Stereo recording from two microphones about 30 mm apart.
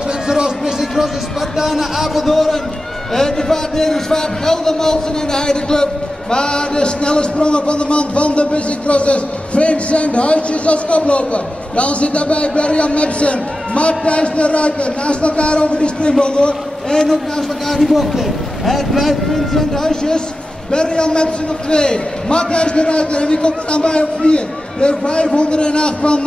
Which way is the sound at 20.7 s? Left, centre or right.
Left.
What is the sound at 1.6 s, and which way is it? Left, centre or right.
A man's voice, centre.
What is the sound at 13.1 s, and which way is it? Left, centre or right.
A man's voice, left.